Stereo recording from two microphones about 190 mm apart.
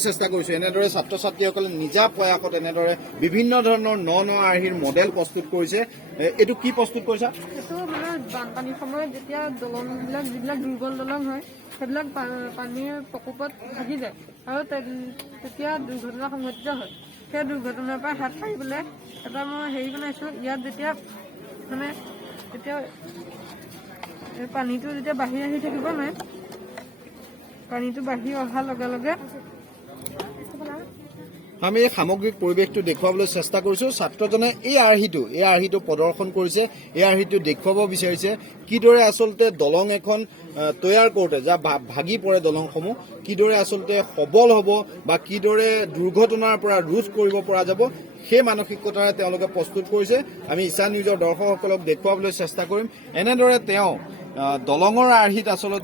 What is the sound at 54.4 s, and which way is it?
A man's voice, 30° right (ahead or behind).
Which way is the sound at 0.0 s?
65° right (ahead or behind).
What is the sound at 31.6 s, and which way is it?
Speech, 40° right (ahead or behind).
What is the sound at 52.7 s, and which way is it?
A man's voice, 30° right (ahead or behind).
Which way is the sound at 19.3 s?
5° right (ahead or behind).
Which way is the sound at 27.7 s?
5° left (ahead or behind).